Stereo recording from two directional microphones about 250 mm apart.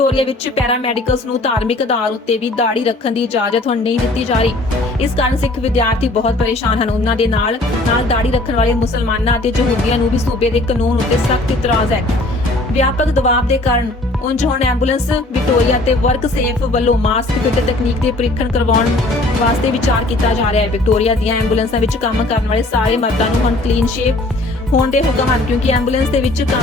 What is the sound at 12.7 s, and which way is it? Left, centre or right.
A woman's voice, left.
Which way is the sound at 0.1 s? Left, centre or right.
Left.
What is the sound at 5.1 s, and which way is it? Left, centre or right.
A woman's voice, left.